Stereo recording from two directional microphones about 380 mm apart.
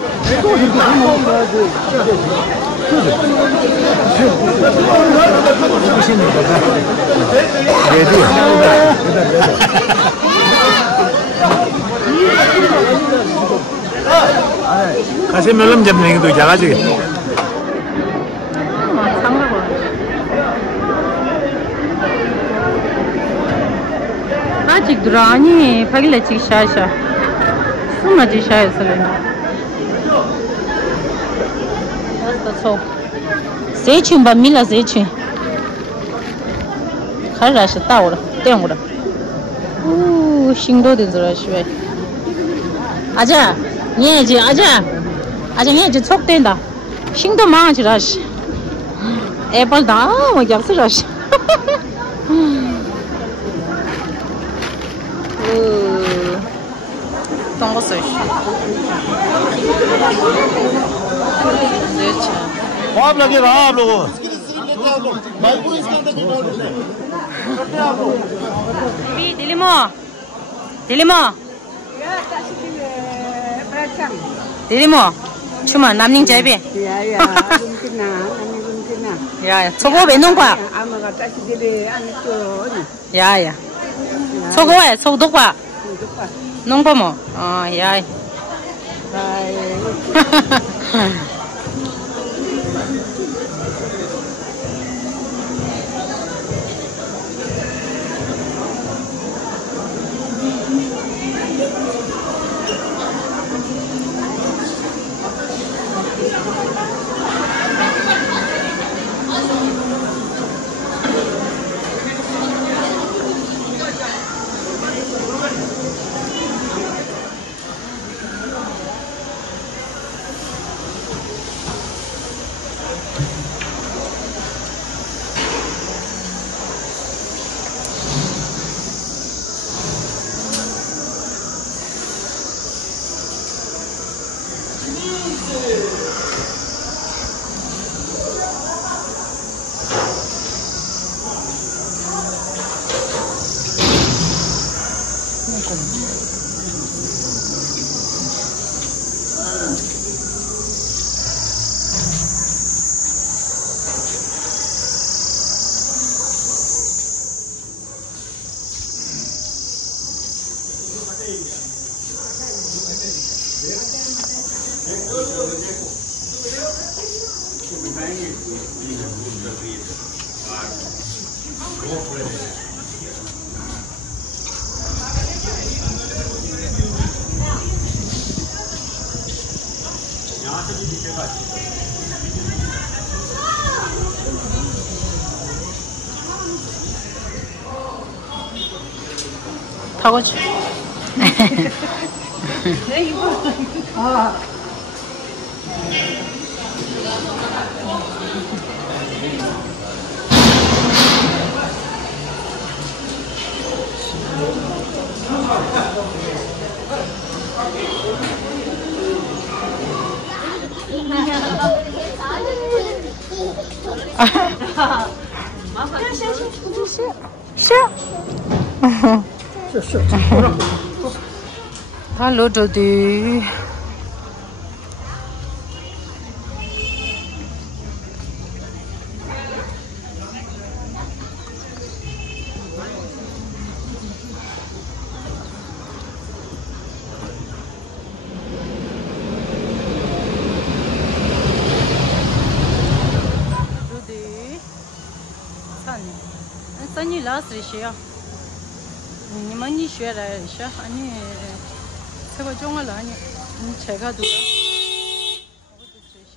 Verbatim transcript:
가시 멜름 잡는 것도 작아지게. 아직 드라니 파길레치 샤샤. 숨마지 샤야서는. zece ba mii la zece. Care așa taură, temură. Uuu, șingdo de zura și vei. Aja, niege, aja. Aja niege țoc tenda. Șingdo mangi raș. Apple da, mă chiar să raș. Uuu. Tongo să-și. zece. आप लगे रहा आप लोगों दिलिमो दिलिमो दिलिमो cuma namning jabe ya ya mungkin na mungkin na ya ya sogo benong pa ama kata sile anko ya ya sogo ya sogo pa nong pa mo ah ya ai 타고 줘. 아. Hello, Daddy. Sunny last year.你们你学来学，你这个中了，你你切个多。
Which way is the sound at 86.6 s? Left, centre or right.
Centre.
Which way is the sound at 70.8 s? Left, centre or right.
Centre.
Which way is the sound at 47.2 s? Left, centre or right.
Centre.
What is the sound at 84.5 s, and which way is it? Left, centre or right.
Speech, centre.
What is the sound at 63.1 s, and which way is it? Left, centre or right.
A man's voice, centre.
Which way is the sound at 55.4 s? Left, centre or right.
Centre.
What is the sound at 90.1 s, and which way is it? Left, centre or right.
Speech, centre.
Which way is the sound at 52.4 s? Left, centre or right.
Centre.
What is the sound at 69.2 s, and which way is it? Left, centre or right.
Speech, centre.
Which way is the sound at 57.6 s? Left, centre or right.
Centre.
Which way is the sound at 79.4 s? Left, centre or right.
Centre.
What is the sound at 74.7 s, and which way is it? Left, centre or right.
Speech, centre.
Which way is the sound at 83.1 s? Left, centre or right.
Centre.